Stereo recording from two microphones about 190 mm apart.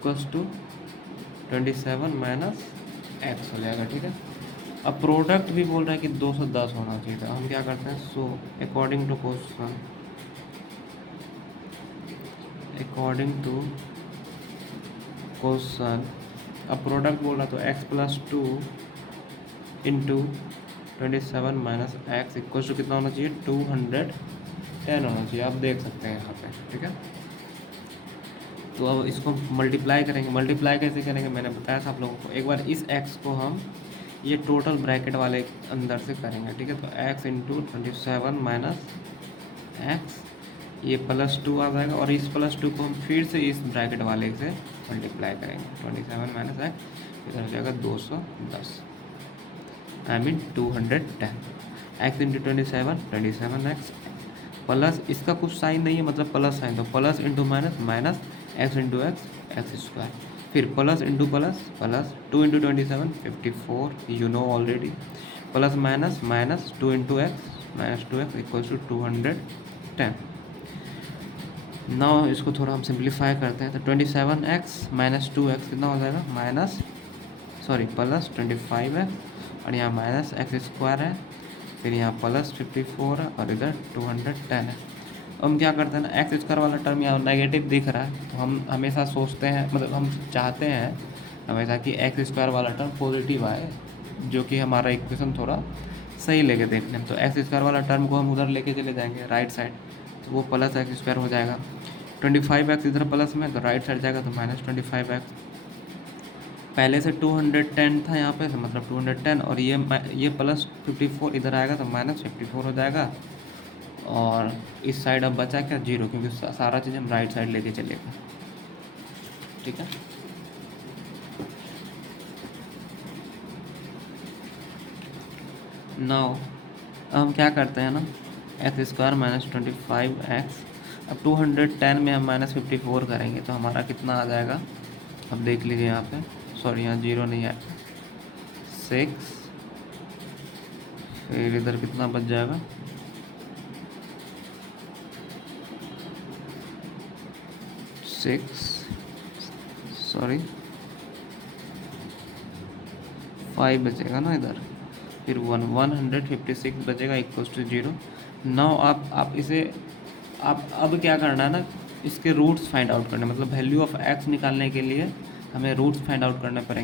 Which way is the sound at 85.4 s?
60° left (ahead or behind).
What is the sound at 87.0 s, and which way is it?
A man's voice, 40° left (ahead or behind).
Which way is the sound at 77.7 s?
65° left (ahead or behind).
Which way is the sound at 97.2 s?
65° left (ahead or behind).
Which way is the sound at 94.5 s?
45° left (ahead or behind).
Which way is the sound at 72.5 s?
65° left (ahead or behind).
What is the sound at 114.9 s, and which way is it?
Speech, 50° left (ahead or behind).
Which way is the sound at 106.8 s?
50° left (ahead or behind).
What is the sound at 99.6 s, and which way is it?
A man's voice, 55° left (ahead or behind).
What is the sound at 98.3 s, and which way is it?
A man's voice, 35° left (ahead or behind).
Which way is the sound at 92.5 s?
30° left (ahead or behind).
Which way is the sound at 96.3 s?
50° left (ahead or behind).